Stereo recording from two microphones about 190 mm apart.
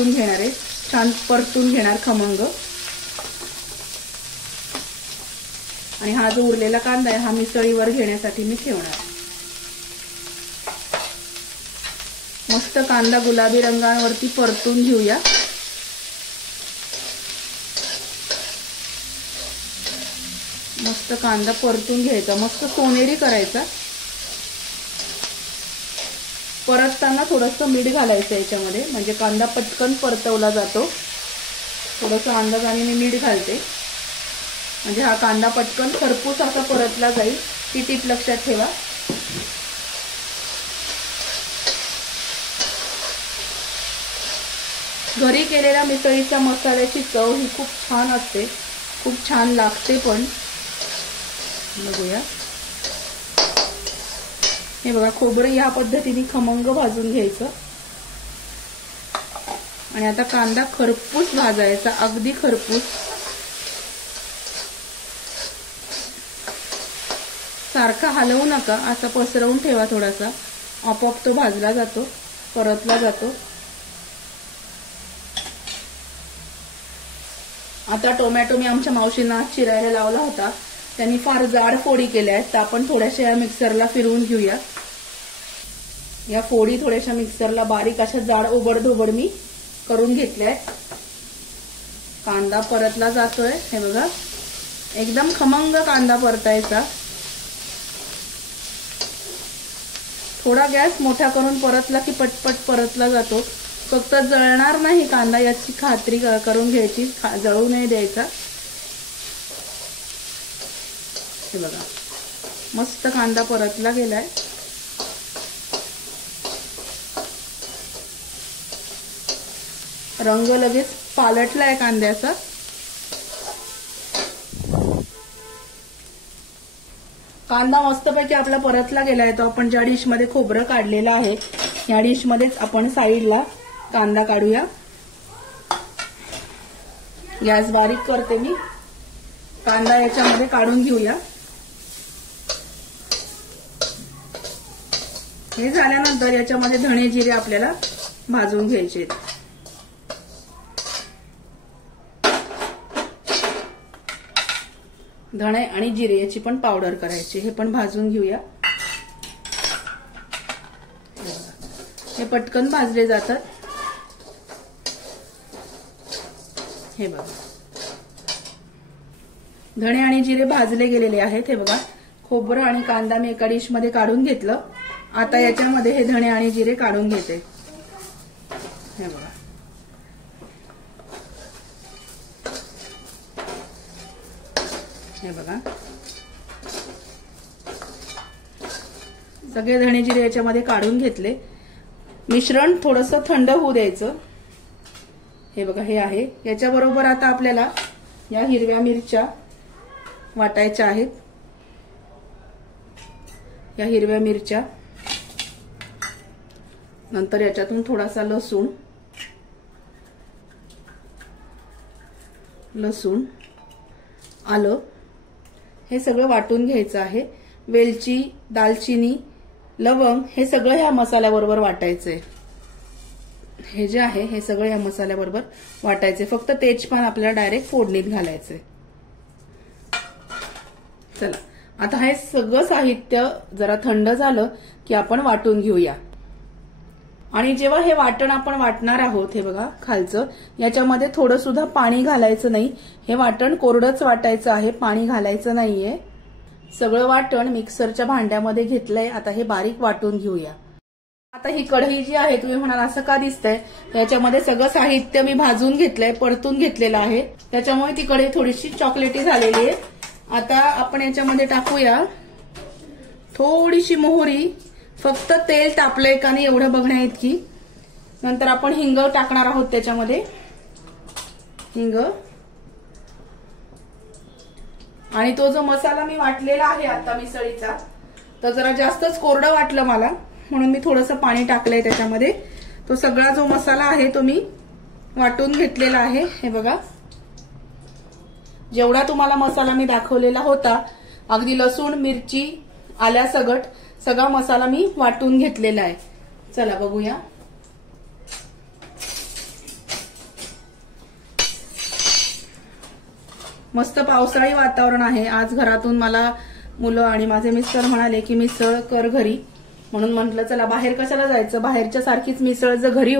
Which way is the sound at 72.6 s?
55° left (ahead or behind).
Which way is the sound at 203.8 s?
55° left (ahead or behind).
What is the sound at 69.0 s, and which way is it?
Stir, 60° left (ahead or behind).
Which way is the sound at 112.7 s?
65° left (ahead or behind).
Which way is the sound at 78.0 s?
40° left (ahead or behind).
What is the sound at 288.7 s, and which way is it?
A woman's voice, 30° left (ahead or behind).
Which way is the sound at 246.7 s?
30° left (ahead or behind).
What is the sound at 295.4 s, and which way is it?
Speech, 50° left (ahead or behind).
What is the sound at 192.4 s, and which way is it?
Speech, 45° left (ahead or behind).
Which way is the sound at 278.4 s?
40° left (ahead or behind).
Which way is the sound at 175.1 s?
65° left (ahead or behind).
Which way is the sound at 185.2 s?
65° left (ahead or behind).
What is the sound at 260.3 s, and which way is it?
A woman's voice, 45° left (ahead or behind).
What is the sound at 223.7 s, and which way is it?
A woman's voice, 50° left (ahead or behind).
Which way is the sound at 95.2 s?
65° left (ahead or behind).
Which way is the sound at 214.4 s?
70° left (ahead or behind).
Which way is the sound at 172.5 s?
45° left (ahead or behind).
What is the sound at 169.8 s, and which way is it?
A woman's voice, 55° left (ahead or behind).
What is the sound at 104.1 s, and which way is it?
Speech, 60° left (ahead or behind).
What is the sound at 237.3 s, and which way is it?
A woman's voice, 35° left (ahead or behind).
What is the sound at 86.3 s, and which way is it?
Speech, 45° left (ahead or behind).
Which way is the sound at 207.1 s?
65° left (ahead or behind).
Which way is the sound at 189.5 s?
70° left (ahead or behind).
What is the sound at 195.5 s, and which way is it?
A woman's voice, 35° left (ahead or behind).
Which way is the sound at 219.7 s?
45° left (ahead or behind).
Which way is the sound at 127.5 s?
30° left (ahead or behind).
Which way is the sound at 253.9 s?
30° left (ahead or behind).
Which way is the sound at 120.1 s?
45° left (ahead or behind).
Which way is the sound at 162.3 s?
60° left (ahead or behind).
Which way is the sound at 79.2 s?
65° left (ahead or behind).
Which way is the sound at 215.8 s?
40° left (ahead or behind).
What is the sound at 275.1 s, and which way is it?
A woman's voice, 55° left (ahead or behind).